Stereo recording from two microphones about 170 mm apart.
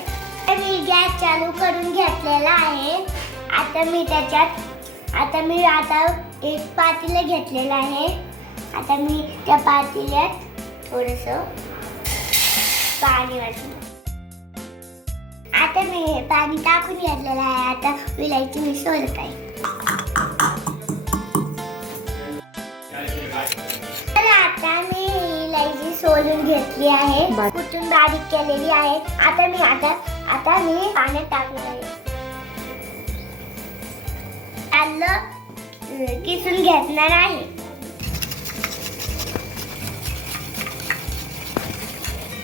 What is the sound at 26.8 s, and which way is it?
A child's voice, 20° right (ahead or behind).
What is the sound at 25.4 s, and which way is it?
Music, 20° right (ahead or behind).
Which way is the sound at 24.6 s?
20° right (ahead or behind).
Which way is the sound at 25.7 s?
Centre (ahead or behind).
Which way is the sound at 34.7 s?
5° right (ahead or behind).